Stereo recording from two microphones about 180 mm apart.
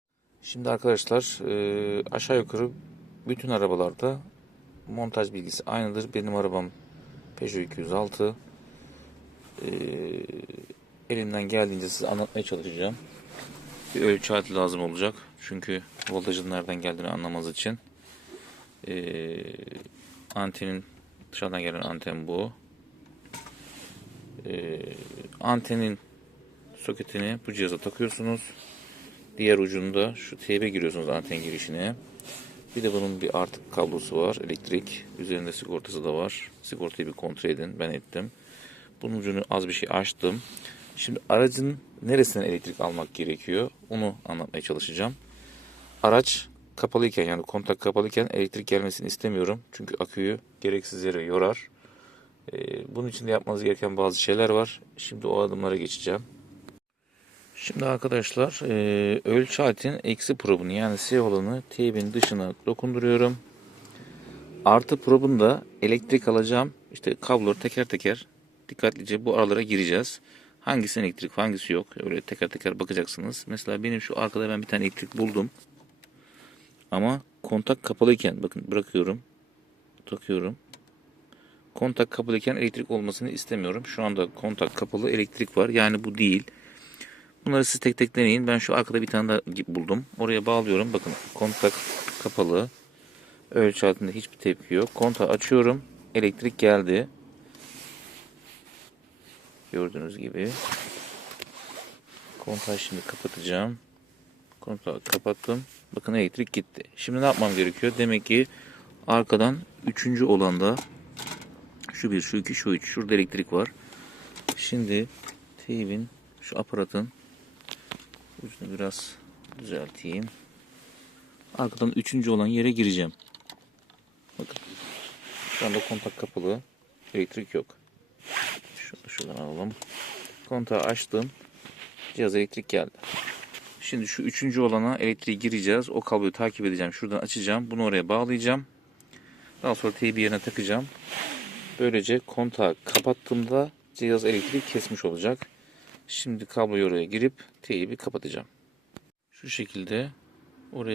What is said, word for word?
Şimdi arkadaşlar e, aşağı yukarı bütün arabalarda montaj bilgisi aynıdır. Benim arabam Peugeot iki yüz altı. E, elimden geldiğince size anlatmaya çalışacağım. Bir ölçü aleti lazım olacak. Çünkü voltajın nereden geldiğini anlamaz için. E, antenin dışarıdan gelen anten bu. E, antenin soketini bu cihaza takıyorsunuz. Diğer ucunda şu teybe giriyorsunuz anten girişine. Bir de bunun bir artık kablosu var, elektrik. Üzerinde sigortası da var. Sigortayı bir kontrol edin. Ben ettim. Bunun ucunu az bir şey açtım. Şimdi aracın neresinden elektrik almak gerekiyor? Onu anlatmaya çalışacağım. Araç kapalıyken, yani kontak kapalıyken elektrik gelmesini istemiyorum. Çünkü aküyü gereksiz yere yorar. Bunun için de yapmanız gereken bazı şeyler var. Şimdi o adımlara geçeceğim. Şimdi arkadaşlar e, ölçü aletinin eksi probunu, yani siyah olanı teybin dışına dokunduruyorum. Artı probunda elektrik alacağım. İşte kabloları teker teker dikkatlice bu aralara gireceğiz. Hangisi elektrik, hangisi yok, öyle teker teker bakacaksınız. Mesela benim şu arkada ben bir tane elektrik buldum. Ama kontak kapalıyken, bakın bırakıyorum, takıyorum. Kontak kapalıyken elektrik olmasını istemiyorum. Şu anda kontak kapalı, elektrik var. Yani bu değil. Bunları siz tek tek deneyin. Ben şu arkada bir tane daha buldum. Oraya bağlıyorum. Bakın kontak kapalı. Ölçü altında hiçbir tepki yok. Kontağı açıyorum. Elektrik geldi. Gördüğünüz gibi. Kontağı şimdi kapatacağım. Kontağı kapattım. Bakın elektrik gitti. Şimdi ne yapmam gerekiyor? Demek ki arkadan üçüncü olanda şu bir, şu iki, şu üç. Şurada elektrik var. Şimdi teybin, şu aparatın ucunu biraz düzelteyim. Arkadan üçüncü olan yere gireceğim. Bakın. Şu anda kontak kapalı. Elektrik yok. Şunu şuradan alalım. Kontağı açtım. Cihaz elektrik geldi. Şimdi şu üçüncü olana elektriği gireceğiz. O kabloyu takip edeceğim. Şuradan açacağım. Bunu oraya bağlayacağım. Daha sonra teybi yerine takacağım. Böylece kontağı kapattığımda cihaz elektriği kesmiş olacak. Şimdi kabloyu oraya girip teybi kapatacağım. Şu şekilde oraya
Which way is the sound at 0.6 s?
10° left (ahead or behind).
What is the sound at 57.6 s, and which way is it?
Speech, 5° left (ahead or behind).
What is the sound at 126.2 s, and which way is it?
Speech, 10° left (ahead or behind).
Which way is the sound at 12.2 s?
30° left (ahead or behind).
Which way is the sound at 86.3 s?
10° left (ahead or behind).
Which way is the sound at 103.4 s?
Centre (ahead or behind).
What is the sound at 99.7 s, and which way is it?
Speech, 5° right (ahead or behind).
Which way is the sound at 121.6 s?
30° left (ahead or behind).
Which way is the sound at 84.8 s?
15° left (ahead or behind).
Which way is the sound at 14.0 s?
Centre (ahead or behind).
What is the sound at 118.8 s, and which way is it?
Speech, centre (ahead or behind).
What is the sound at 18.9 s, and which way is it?
Speech, 5° left (ahead or behind).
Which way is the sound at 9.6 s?
15° left (ahead or behind).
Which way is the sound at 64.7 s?
10° left (ahead or behind).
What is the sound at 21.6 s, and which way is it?
Speech, 5° left (ahead or behind).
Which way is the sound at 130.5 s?
10° left (ahead or behind).